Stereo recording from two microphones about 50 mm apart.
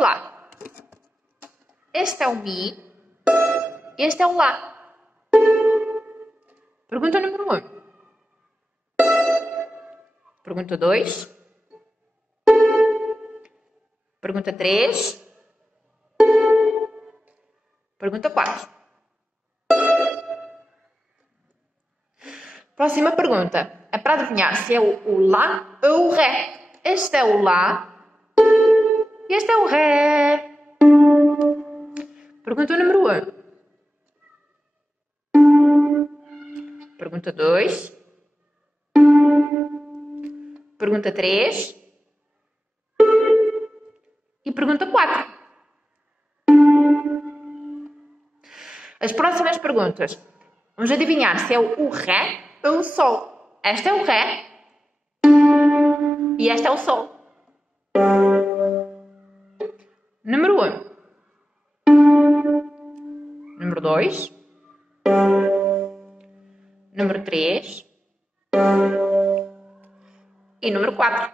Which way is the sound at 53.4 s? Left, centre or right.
Centre.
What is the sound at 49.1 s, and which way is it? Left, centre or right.
A woman's voice, right.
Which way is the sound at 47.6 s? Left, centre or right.
Centre.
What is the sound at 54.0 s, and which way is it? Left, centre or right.
A woman's voice, centre.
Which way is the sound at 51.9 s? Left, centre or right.
Right.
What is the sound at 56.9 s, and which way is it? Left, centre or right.
A woman's voice, centre.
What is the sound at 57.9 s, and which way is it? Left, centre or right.
Music, centre.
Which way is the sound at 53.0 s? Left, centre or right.
Right.